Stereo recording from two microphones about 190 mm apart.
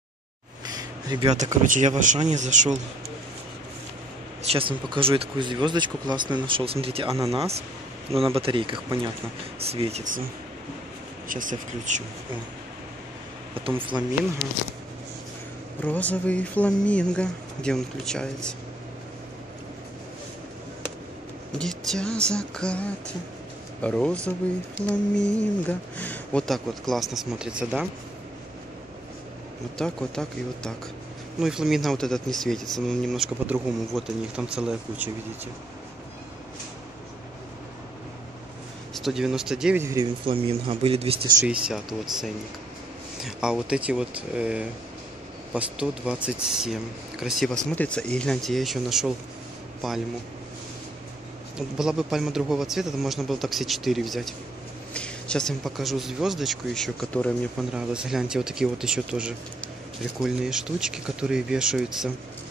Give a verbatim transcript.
Ребята, короче, я в Ашане зашел. Сейчас вам покажу, я такую звездочку классную нашел. Смотрите, ананас. Но на батарейках, понятно, светится. Сейчас я включу. О. Потом фламинго. Розовый фламинго. Где он включается? Дитя заката. Розовый фламинго. Вот так вот классно смотрится, да? Вот так, вот так и вот так. Ну и фламинго вот этот не светится, но немножко по-другому. Вот они, их там целая куча, видите? сто девяносто девять гривен фламинго, были двести шестьдесят, вот ценник. А вот эти вот э, по сто двадцать семь. Красиво смотрится. И гляньте, я еще нашел пальму. Вот была бы пальма другого цвета, то можно было так все четыре взять. Сейчас я вам покажу звездочку еще, которая мне понравилась. Гляньте, вот такие вот еще тоже прикольные штучки, которые вешаются.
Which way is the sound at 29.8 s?
5° left (ahead or behind).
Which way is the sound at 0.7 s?
20° right (ahead or behind).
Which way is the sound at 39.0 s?
5° right (ahead or behind).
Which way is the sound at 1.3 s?
40° right (ahead or behind).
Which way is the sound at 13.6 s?
30° right (ahead or behind).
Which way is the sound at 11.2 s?
45° right (ahead or behind).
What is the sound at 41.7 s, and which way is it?
Speech, 5° right (ahead or behind).